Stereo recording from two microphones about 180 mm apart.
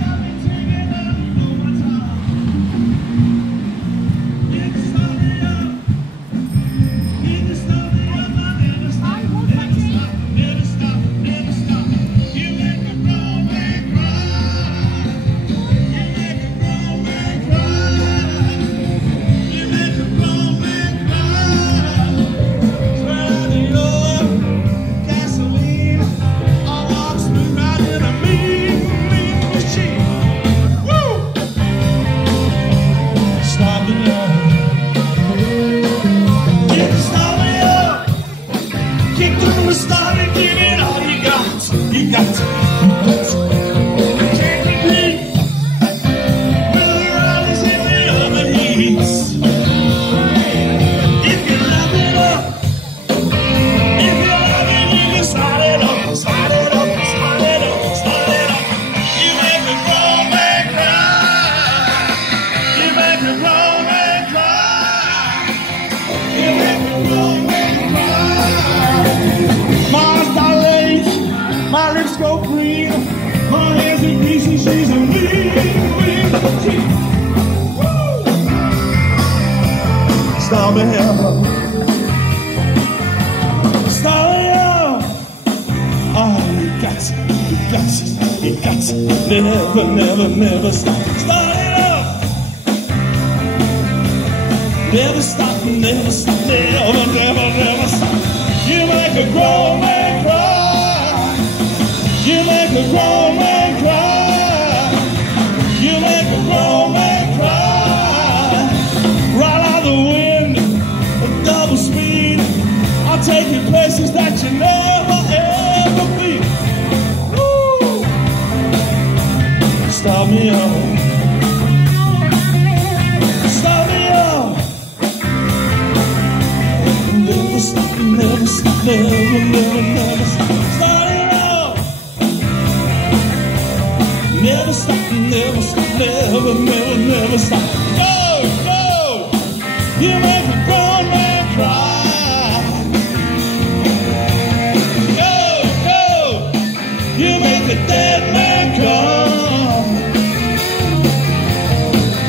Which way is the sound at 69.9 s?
40° left (ahead or behind).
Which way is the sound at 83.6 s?
30° left (ahead or behind).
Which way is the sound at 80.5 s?
20° left (ahead or behind).